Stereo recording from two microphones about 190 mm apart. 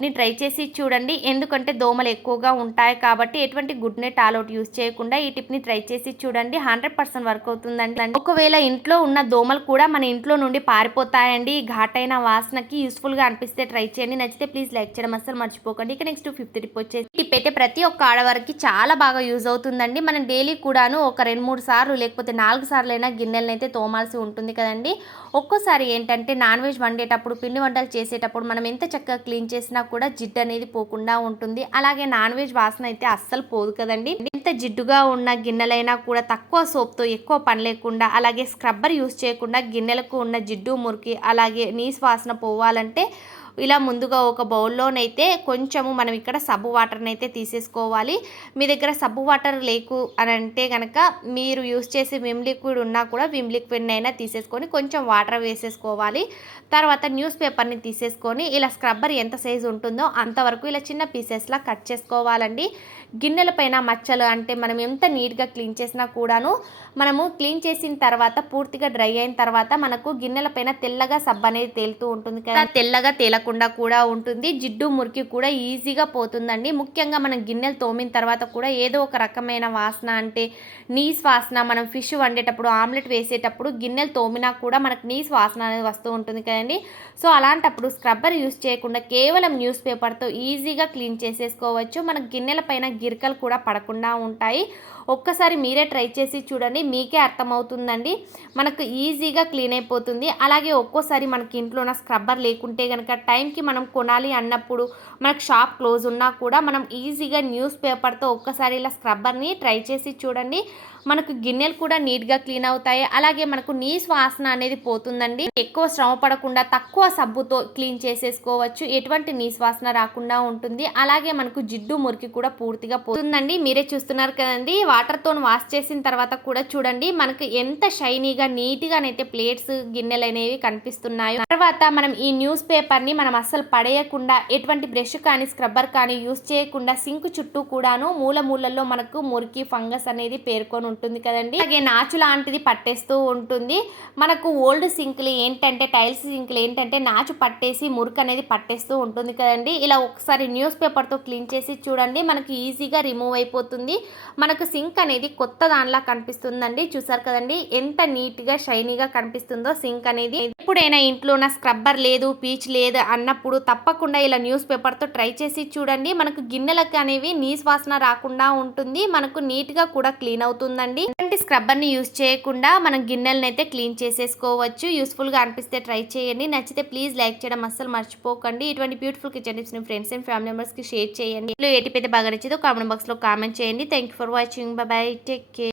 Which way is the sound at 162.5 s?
Centre (ahead or behind).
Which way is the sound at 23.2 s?
20° left (ahead or behind).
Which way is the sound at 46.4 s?
Centre (ahead or behind).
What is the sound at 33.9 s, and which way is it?
A woman's voice, 5° right (ahead or behind).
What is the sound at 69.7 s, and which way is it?
A woman's voice, 10° left (ahead or behind).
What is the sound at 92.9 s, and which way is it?
A woman's voice, 5° left (ahead or behind).